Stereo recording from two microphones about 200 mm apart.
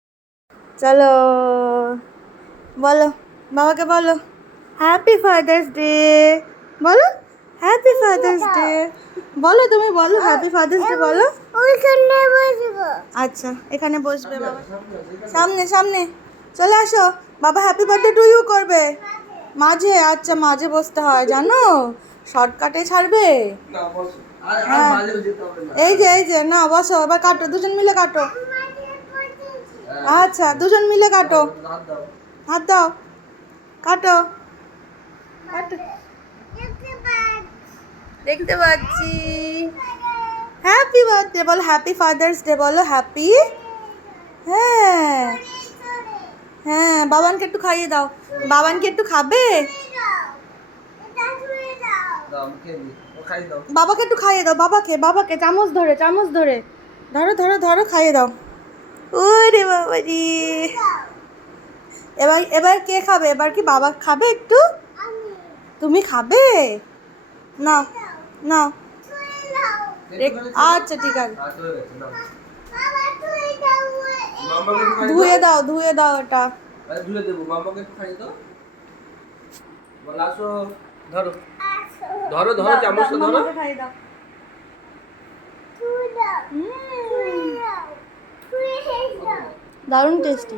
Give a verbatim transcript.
চলো বলো, বাবাকে বলো হ্যাপি ফাদার্স ডে, বলো হ্যাপি ফাদার্স ডে, বলো তুমি বলো হ্যাপি ফাদার্স ডে বলো। আচ্ছা এখানে বসবে বাবা, সামনে সামনে চলে আসো, বাবা হ্যাপি বার্থডে টু ইউ করবে মাঝে। আচ্ছা মাঝে বসতে হয় জানো, শর্টকাটে ছাড়বে। হ্যাঁ এই যে এই যে না বসো, এবার কাটো দুজন মিলে কাটো। আচ্ছা দুজন মিলে কাটো, হাত দাও, কাটো কাটো। দেখতে পাচ্ছি হ্যাপি বার্থডে বলো, হ্যাপি ফাদার্স ডে বলো, হ্যাপি। হ্যাঁ হ্যাঁ বাবানকে একটু খাইয়ে দাও, বাবানকে একটু খাবে, বাবাকে একটু খাইয়ে দাও, বাবাকে বাবাকে চামচ ধরে চামচ ধরে ধরো ধরো ধরো খাইয়ে দাও। ওরে বাবাজি, এবার এবার কে খাবে, এবার কি বাবা খাবে একটু, তুমি খাবে না না। আচ্ছা ঠিক আছে, ধুয়ে দাও ধুয়ে দাও ওটা, ধুয়ে দেবো। মামাকে একটু খাইয়ে দাও, বল আসো, ধরো ধরো ধরো চামচটা ধরো, মামাকে খাইয়ে দাও। দারুণ টেস্টি।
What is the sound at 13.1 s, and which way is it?
A woman's voice, centre (ahead or behind).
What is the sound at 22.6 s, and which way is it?
A woman's voice, 15° left (ahead or behind).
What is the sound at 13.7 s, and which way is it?
Speech, 15° left (ahead or behind).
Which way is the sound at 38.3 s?
15° left (ahead or behind).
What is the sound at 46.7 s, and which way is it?
A woman's voice, 15° left (ahead or behind).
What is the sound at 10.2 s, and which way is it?
Speech, 15° left (ahead or behind).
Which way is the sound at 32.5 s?
15° left (ahead or behind).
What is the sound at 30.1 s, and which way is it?
A woman's voice, 15° left (ahead or behind).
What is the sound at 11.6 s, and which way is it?
A child's voice, 10° right (ahead or behind).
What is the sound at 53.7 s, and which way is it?
A woman's voice, 20° left (ahead or behind).